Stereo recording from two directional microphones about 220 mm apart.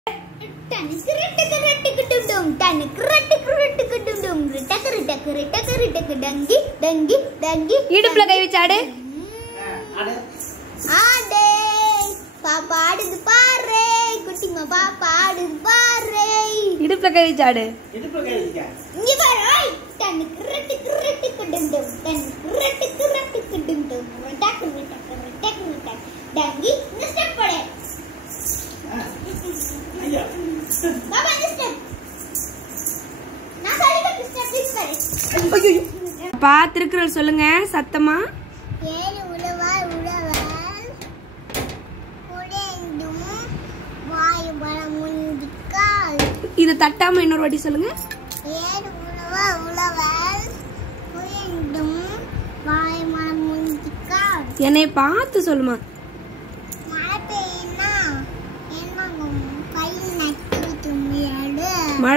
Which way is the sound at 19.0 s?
25° left (ahead or behind).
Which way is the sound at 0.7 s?
20° left (ahead or behind).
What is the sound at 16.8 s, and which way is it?
A woman's voice, 5° right (ahead or behind).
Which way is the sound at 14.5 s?
15° left (ahead or behind).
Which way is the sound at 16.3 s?
10° left (ahead or behind).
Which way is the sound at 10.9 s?
15° left (ahead or behind).